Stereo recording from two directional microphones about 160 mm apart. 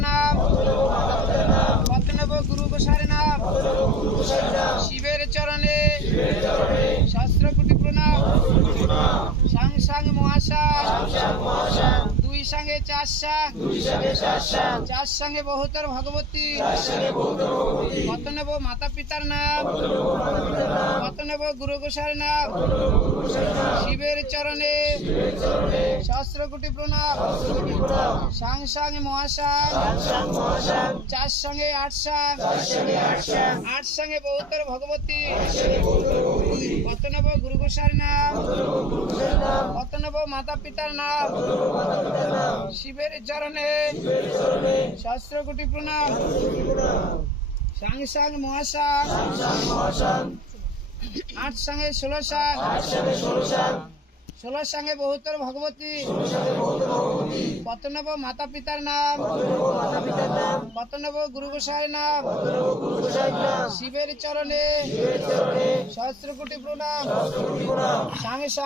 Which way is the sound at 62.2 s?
20° right (ahead or behind).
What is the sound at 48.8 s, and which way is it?
Child singing, 15° left (ahead or behind).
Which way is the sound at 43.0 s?
5° right (ahead or behind).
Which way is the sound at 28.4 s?
40° right (ahead or behind).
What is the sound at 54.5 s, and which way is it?
Speech, 20° right (ahead or behind).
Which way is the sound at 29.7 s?
10° right (ahead or behind).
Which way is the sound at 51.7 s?
15° right (ahead or behind).